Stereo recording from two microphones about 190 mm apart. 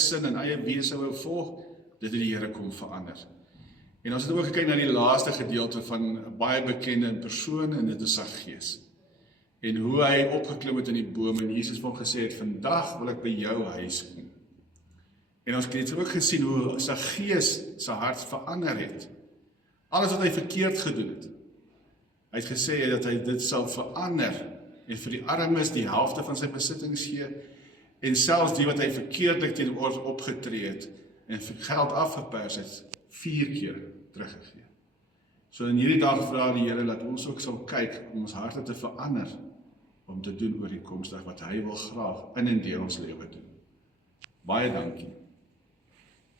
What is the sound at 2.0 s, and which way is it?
A man's voice, 20° left (ahead or behind).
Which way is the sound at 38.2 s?
20° left (ahead or behind).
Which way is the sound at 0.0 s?
15° left (ahead or behind).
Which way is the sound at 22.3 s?
20° left (ahead or behind).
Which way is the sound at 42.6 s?
25° left (ahead or behind).